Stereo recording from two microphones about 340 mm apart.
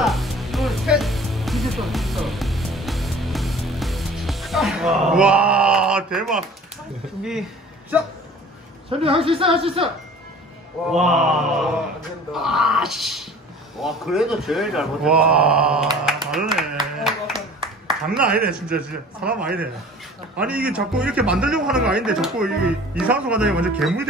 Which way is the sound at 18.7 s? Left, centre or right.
Right.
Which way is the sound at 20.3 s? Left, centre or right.
Centre.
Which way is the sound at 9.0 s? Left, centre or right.
Centre.